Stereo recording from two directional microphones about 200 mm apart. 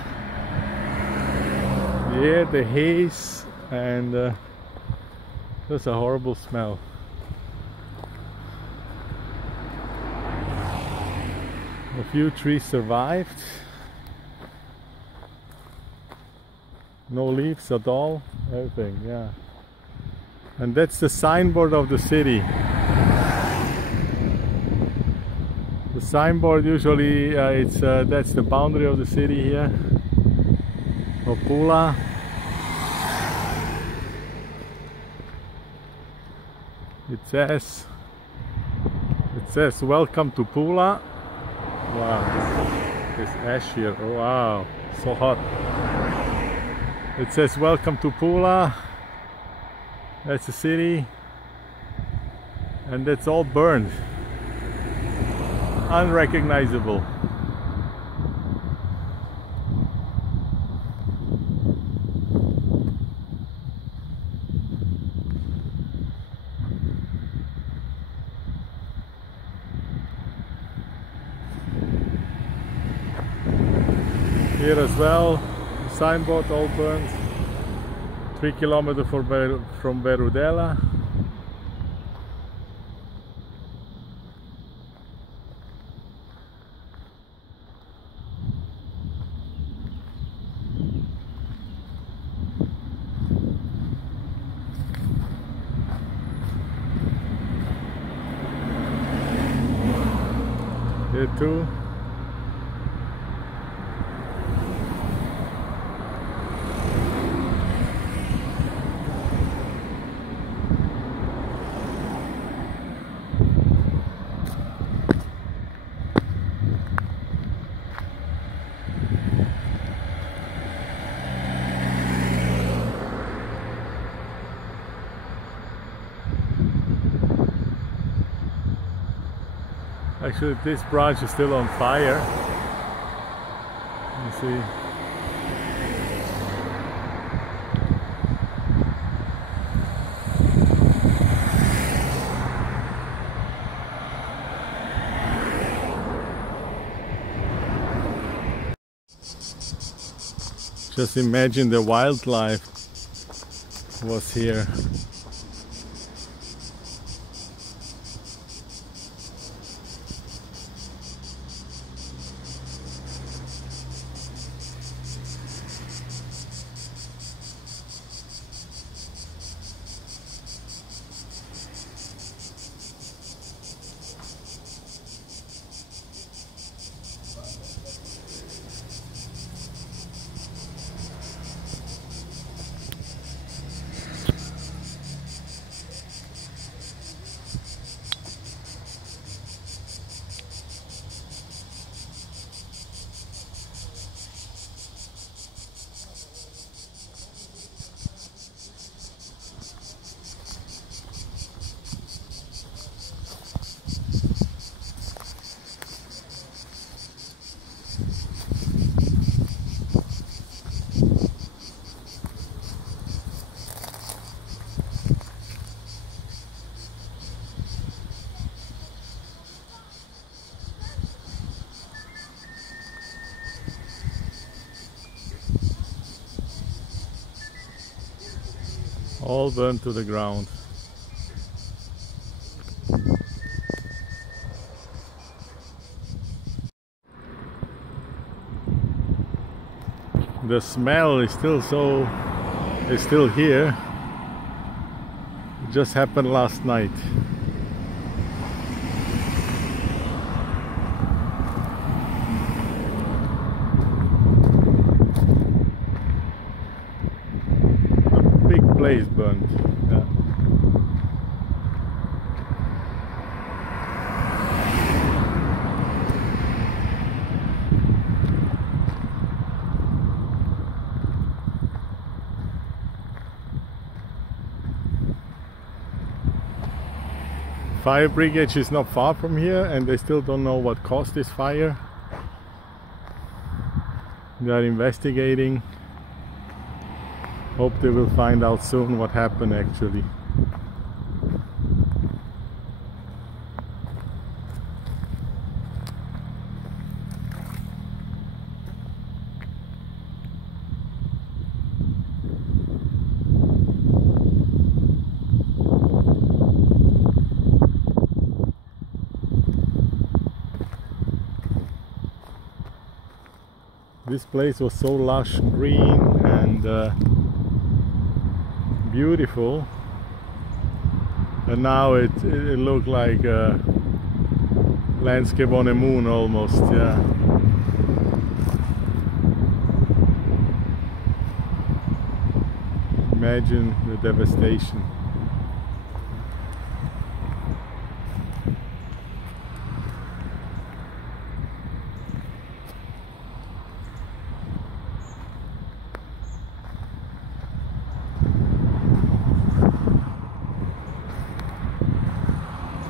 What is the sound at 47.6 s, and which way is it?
Speech, 5° right (ahead or behind).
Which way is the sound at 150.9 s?
5° right (ahead or behind).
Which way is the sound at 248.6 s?
45° left (ahead or behind).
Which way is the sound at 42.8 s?
45° right (ahead or behind).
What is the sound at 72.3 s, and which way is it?
Vehicle, 45° right (ahead or behind).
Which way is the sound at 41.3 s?
30° left (ahead or behind).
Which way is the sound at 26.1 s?
10° right (ahead or behind).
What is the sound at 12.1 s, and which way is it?
Speech, 10° right (ahead or behind).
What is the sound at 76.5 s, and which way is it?
Speech, 40° right (ahead or behind).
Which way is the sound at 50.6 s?
5° right (ahead or behind).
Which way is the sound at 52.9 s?
5° right (ahead or behind).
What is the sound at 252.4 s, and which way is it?
Vehicle, 40° left (ahead or behind).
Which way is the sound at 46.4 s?
45° right (ahead or behind).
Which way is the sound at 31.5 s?
15° right (ahead or behind).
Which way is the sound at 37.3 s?
5° right (ahead or behind).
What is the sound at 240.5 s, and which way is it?
Speech, centre (ahead or behind).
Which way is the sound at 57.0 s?
20° left (ahead or behind).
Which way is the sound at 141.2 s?
35° right (ahead or behind).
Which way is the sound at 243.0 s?
5° right (ahead or behind).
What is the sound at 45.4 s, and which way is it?
Speech, 30° left (ahead or behind).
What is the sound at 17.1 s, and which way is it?
Speech, 20° right (ahead or behind).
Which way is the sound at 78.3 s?
5° right (ahead or behind).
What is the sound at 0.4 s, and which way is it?
Vehicle, 45° right (ahead or behind).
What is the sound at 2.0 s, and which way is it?
Speech, 10° right (ahead or behind).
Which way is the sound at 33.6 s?
45° left (ahead or behind).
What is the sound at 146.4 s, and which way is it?
Vehicle, 25° left (ahead or behind).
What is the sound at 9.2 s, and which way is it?
Vehicle, 25° left (ahead or behind).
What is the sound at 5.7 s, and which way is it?
Speech, 10° right (ahead or behind).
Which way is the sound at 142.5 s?
10° right (ahead or behind).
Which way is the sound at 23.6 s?
45° left (ahead or behind).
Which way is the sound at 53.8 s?
45° right (ahead or behind).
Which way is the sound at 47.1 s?
45° right (ahead or behind).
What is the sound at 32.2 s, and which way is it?
Vehicle, 30° right (ahead or behind).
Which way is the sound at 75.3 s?
30° right (ahead or behind).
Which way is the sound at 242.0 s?
15° left (ahead or behind).